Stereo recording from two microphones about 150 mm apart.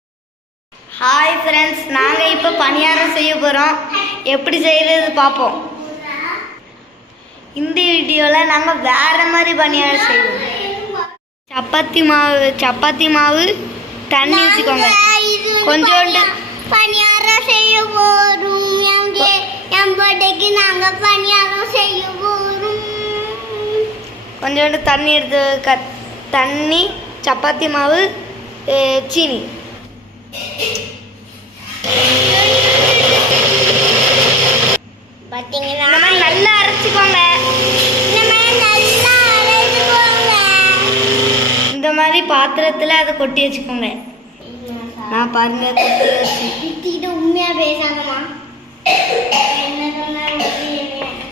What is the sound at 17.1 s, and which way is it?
Child singing, 20° right (ahead or behind).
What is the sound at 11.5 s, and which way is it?
A woman's voice, centre (ahead or behind).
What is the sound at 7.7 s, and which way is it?
A woman's voice, 5° right (ahead or behind).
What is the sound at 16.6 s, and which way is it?
Speech, 45° right (ahead or behind).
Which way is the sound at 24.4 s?
5° left (ahead or behind).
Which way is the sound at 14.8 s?
40° right (ahead or behind).